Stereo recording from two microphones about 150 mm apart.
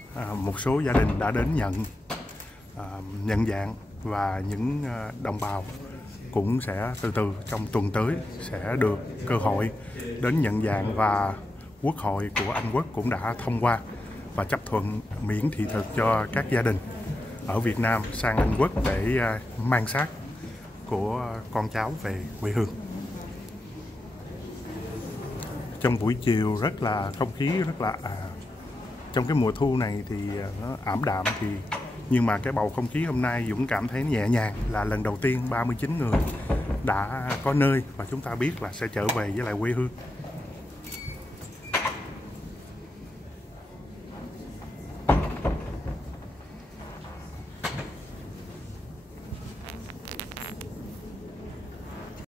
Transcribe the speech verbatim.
À, một số gia đình đã đến nhận à, nhận dạng, và những à, đồng bào cũng sẽ từ từ trong tuần tới sẽ được cơ hội đến nhận dạng, và Quốc hội của Anh Quốc cũng đã thông qua và chấp thuận miễn thị thực cho các gia đình ở Việt Nam sang Anh Quốc để à, mang xác của con cháu về quê hương. Trong buổi chiều rất là không khí rất là à, trong cái mùa thu này thì nó ảm đạm, thì nhưng mà cái bầu không khí hôm nay Dũng cảm thấy nhẹ nhàng, là lần đầu tiên ba mươi chín người đã có nơi và chúng ta biết là sẽ trở về với lại quê hương.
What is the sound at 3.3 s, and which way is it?
Speech, 5° left (ahead or behind).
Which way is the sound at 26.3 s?
30° left (ahead or behind).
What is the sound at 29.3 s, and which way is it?
Speech, 30° left (ahead or behind).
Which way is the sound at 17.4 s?
10° left (ahead or behind).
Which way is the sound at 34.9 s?
10° left (ahead or behind).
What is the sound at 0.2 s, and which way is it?
Speech, 10° left (ahead or behind).